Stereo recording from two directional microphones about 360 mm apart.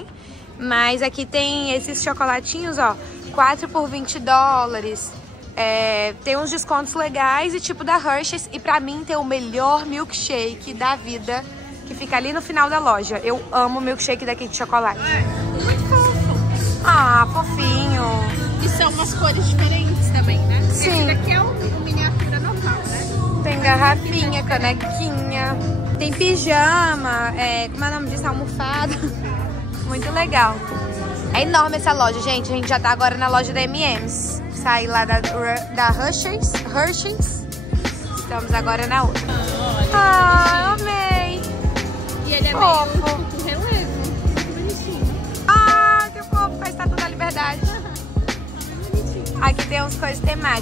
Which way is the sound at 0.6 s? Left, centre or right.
Centre.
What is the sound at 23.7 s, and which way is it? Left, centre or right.
A woman's voice, centre.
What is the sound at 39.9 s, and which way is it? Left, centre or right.
Music, centre.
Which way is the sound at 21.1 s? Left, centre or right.
Right.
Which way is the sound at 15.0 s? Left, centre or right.
Right.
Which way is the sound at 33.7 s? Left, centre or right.
Centre.